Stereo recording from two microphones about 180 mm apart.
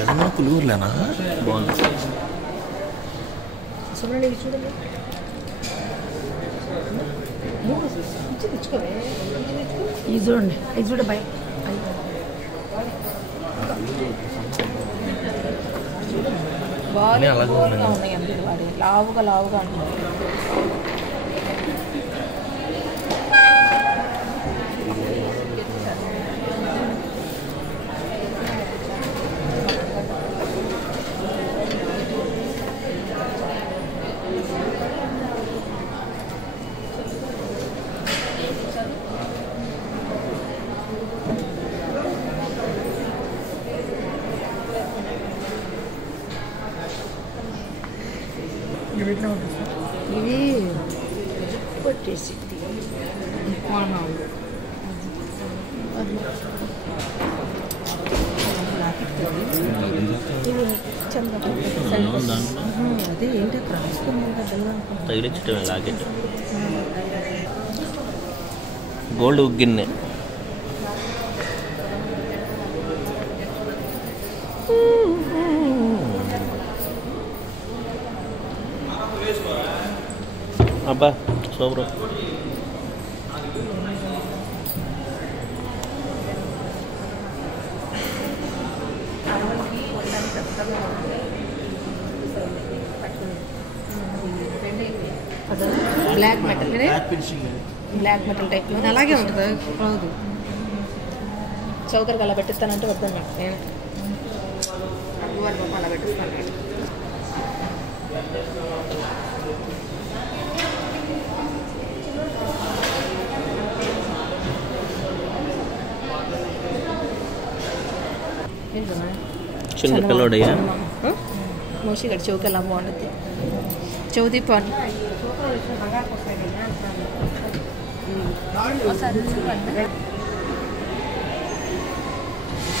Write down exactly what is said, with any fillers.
పులిహోరలేనా బాగుంది. చూడండి ఇది చూడండి ఇది చూడ భయం బాగా ఉన్నాయి అంతే వాడి లావుగా లావుగా ఉంటుంది. ఇది వచ్చేసింది అదే ఏంటి రాసుకుని లాకెట్ గోల్డ్ గిన్నె అబ్బా super. Black metal black metal type అలాగే ఉంటుంది. అవును చౌకరికి అలా పెట్టిస్తానంటే వద్దండి నేను అలా పెట్టిస్తాను. చిన్న పిల్లోడయ్యా మోసి ఇక్కడ చౌక ఎలా బాగుంటుంది చౌదీ పాన్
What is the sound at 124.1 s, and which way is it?
A woman's voice, 55° right (ahead or behind).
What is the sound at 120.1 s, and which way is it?
Speech, centre (ahead or behind).